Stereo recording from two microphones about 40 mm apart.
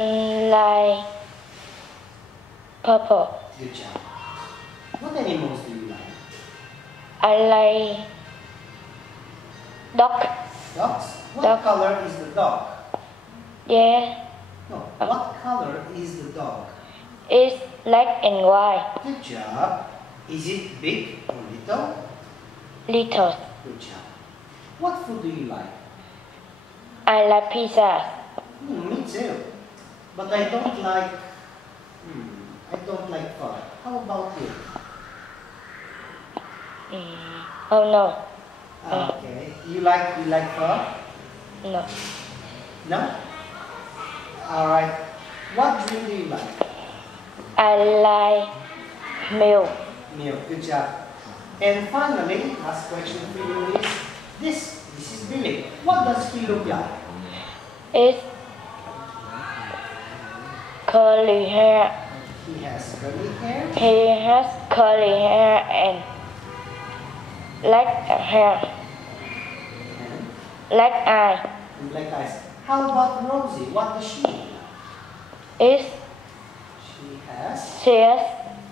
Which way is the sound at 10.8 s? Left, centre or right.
Centre.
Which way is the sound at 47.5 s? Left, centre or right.
Right.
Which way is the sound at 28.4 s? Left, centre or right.
Right.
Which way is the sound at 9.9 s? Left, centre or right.
Right.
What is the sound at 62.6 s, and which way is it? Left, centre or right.
A man's voice, centre.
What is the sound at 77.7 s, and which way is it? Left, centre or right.
A woman's voice, right.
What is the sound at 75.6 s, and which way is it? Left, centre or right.
A woman's voice, right.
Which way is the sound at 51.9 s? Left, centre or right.
Centre.